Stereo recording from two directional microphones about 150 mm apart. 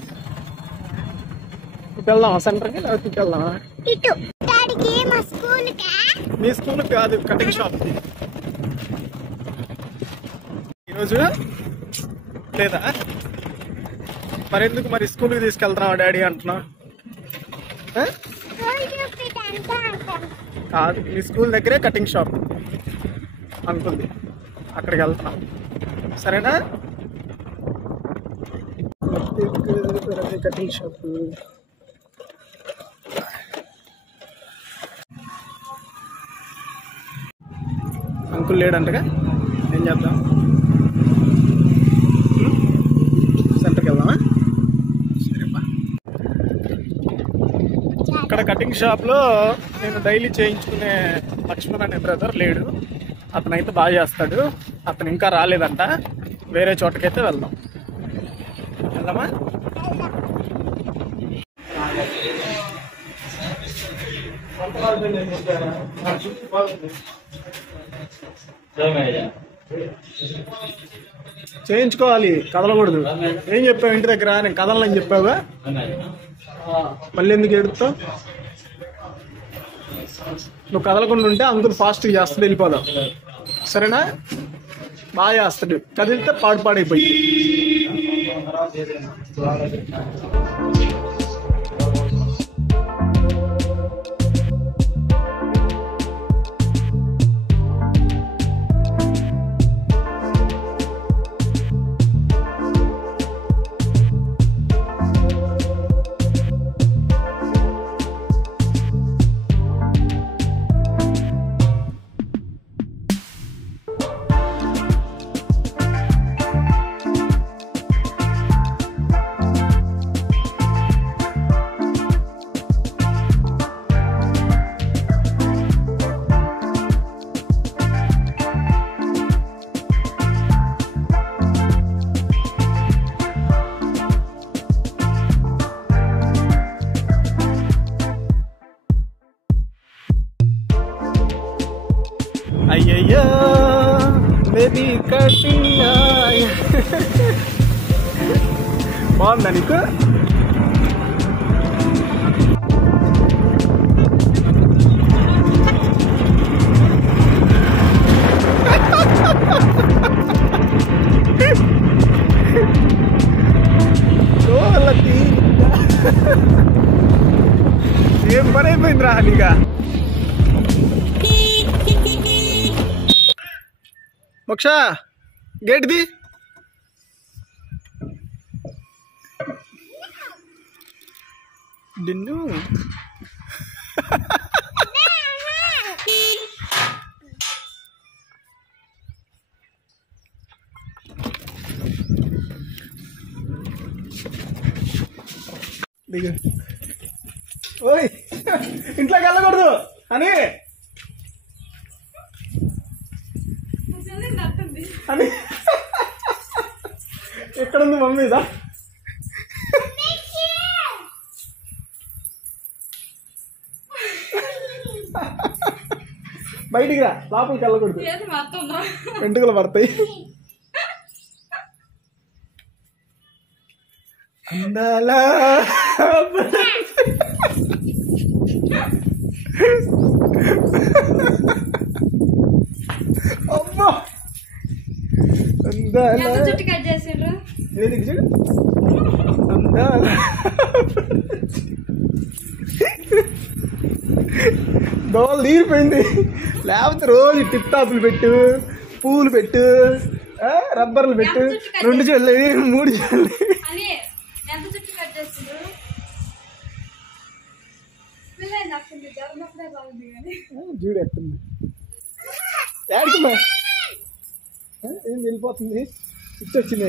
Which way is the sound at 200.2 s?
90° right.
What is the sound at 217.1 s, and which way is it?
Speech, 40° right (ahead or behind).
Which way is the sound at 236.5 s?
55° left (ahead or behind).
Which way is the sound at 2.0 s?
25° left (ahead or behind).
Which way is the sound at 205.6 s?
25° right (ahead or behind).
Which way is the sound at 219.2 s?
35° right (ahead or behind).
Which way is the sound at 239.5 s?
15° right (ahead or behind).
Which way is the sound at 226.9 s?
20° right (ahead or behind).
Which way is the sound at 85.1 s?
25° right (ahead or behind).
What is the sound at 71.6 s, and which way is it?
A man's voice, 15° right (ahead or behind).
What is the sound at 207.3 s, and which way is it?
A woman's voice, 30° right (ahead or behind).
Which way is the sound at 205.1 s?
30° right (ahead or behind).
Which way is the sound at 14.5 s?
5° right (ahead or behind).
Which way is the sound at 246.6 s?
30° right (ahead or behind).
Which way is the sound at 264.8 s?
40° right (ahead or behind).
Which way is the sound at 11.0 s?
10° right (ahead or behind).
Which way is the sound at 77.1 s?
25° right (ahead or behind).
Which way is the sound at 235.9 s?
10° right (ahead or behind).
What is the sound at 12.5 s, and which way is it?
Speech, 10° right (ahead or behind).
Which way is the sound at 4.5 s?
45° left (ahead or behind).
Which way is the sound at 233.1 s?
25° right (ahead or behind).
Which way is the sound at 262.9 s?
50° right (ahead or behind).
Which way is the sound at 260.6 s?
50° right (ahead or behind).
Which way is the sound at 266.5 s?
45° right (ahead or behind).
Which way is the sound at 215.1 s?
25° right (ahead or behind).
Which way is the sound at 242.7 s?
20° left (ahead or behind).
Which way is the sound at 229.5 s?
15° right (ahead or behind).